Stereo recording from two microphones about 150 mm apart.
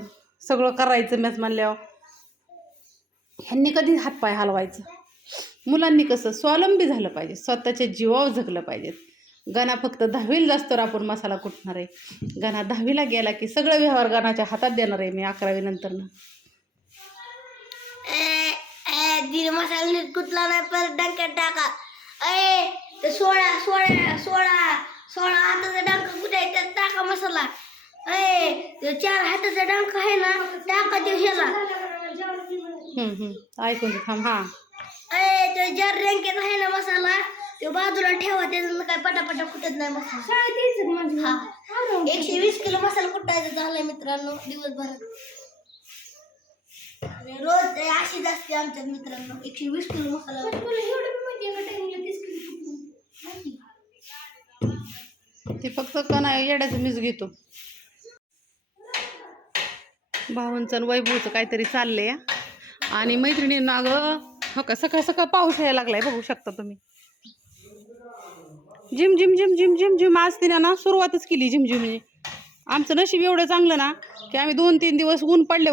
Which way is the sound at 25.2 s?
Centre (ahead or behind).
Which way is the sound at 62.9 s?
25° right (ahead or behind).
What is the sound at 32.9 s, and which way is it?
A child's voice, 20° right (ahead or behind).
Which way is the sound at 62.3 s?
25° right (ahead or behind).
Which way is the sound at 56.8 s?
20° right (ahead or behind).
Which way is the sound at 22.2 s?
Centre (ahead or behind).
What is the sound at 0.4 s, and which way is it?
Speech, 20° right (ahead or behind).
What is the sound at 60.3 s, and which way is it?
Speech, 10° right (ahead or behind).